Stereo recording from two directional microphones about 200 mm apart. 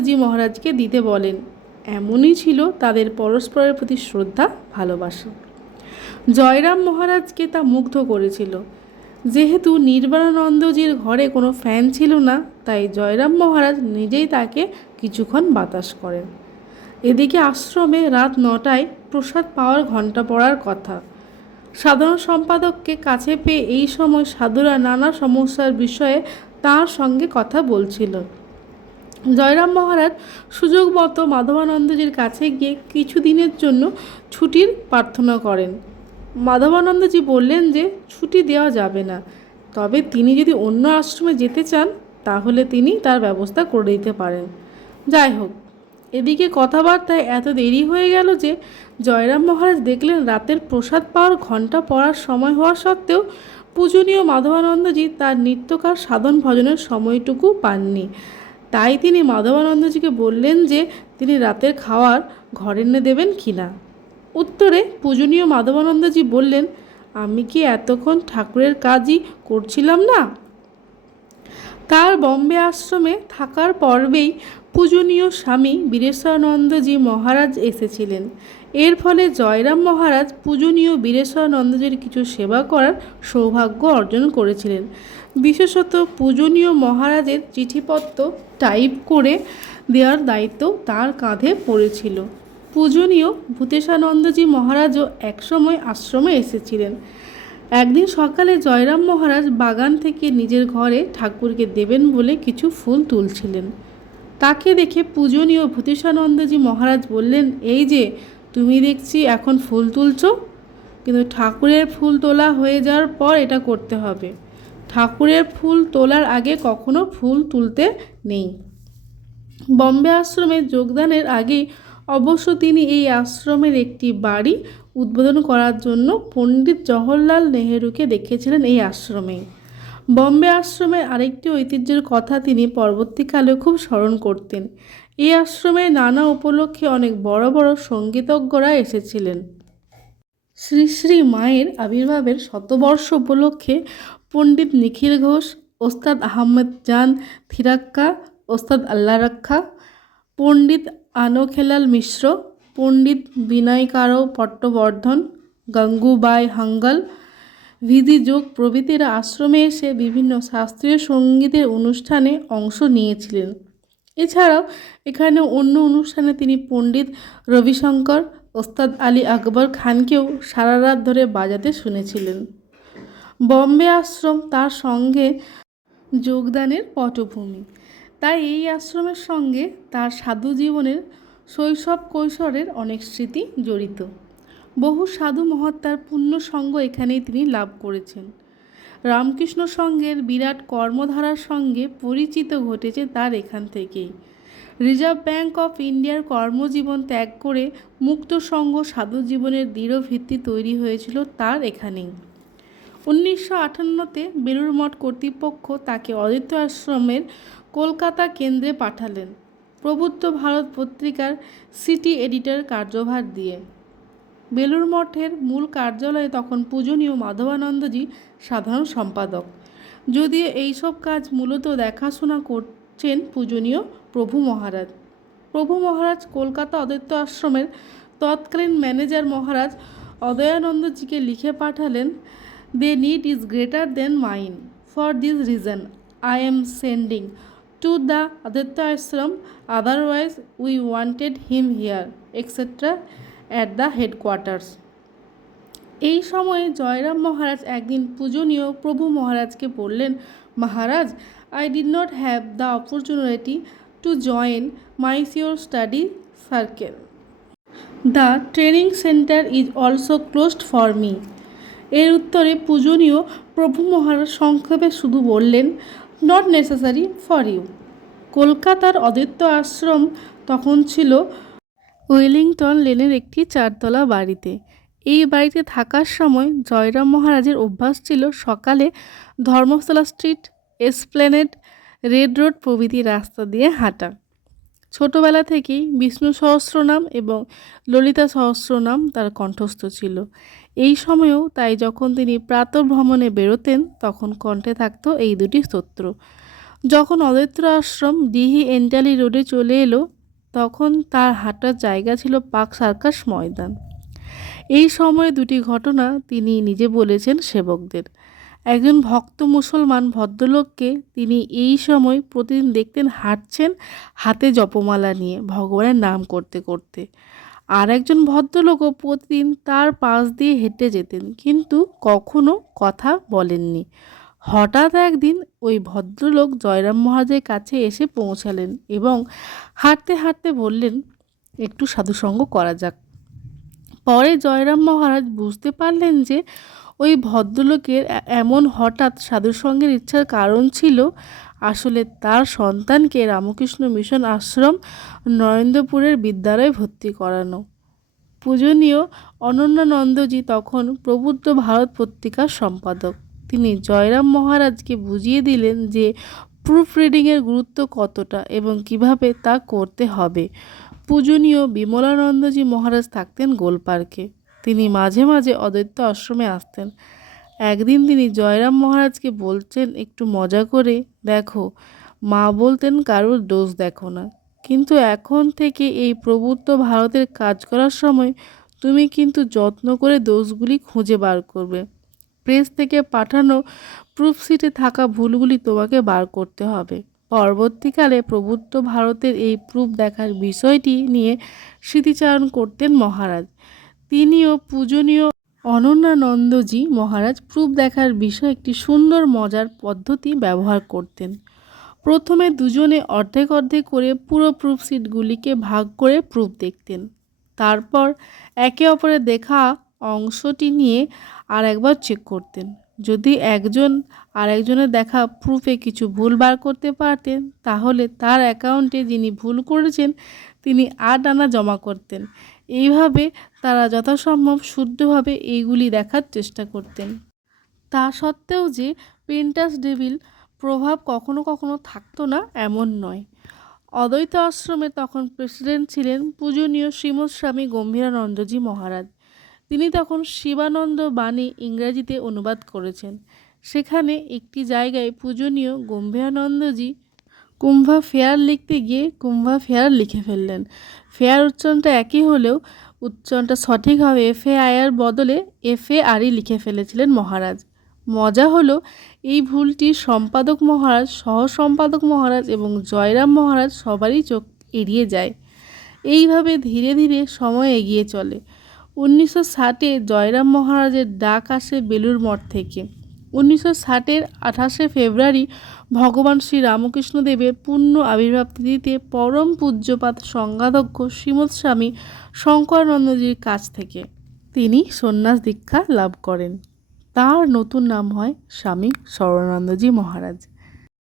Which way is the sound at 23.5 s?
30° right (ahead or behind).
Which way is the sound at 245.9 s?
30° right (ahead or behind).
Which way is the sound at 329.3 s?
35° right (ahead or behind).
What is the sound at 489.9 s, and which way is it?
Speech, 20° right (ahead or behind).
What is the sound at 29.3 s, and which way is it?
A woman's voice, 25° right (ahead or behind).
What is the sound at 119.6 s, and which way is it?
A woman's voice, 25° right (ahead or behind).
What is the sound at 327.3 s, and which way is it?
A woman's voice, 30° right (ahead or behind).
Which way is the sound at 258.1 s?
35° right (ahead or behind).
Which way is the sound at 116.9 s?
30° right (ahead or behind).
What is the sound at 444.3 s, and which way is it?
Speech, 30° right (ahead or behind).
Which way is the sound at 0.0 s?
30° right (ahead or behind).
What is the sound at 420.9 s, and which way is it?
A woman's voice, 30° right (ahead or behind).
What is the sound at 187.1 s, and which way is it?
A woman's voice, 35° right (ahead or behind).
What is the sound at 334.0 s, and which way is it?
Speech, 35° right (ahead or behind).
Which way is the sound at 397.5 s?
25° right (ahead or behind).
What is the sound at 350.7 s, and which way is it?
Speech, 30° right (ahead or behind).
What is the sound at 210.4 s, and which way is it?
A woman's voice, 30° right (ahead or behind).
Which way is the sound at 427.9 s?
30° right (ahead or behind).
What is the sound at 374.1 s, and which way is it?
A woman's voice, 40° right (ahead or behind).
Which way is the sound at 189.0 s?
35° right (ahead or behind).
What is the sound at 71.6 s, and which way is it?
A woman's voice, 30° right (ahead or behind).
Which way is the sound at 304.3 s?
35° right (ahead or behind).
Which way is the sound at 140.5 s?
30° right (ahead or behind).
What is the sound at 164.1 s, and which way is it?
A woman's voice, 20° right (ahead or behind).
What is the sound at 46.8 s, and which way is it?
A woman's voice, 30° right (ahead or behind).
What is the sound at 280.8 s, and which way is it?
A woman's voice, 35° right (ahead or behind).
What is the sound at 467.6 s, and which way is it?
A woman's voice, 25° right (ahead or behind).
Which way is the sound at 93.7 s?
30° right (ahead or behind).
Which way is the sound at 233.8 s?
30° right (ahead or behind).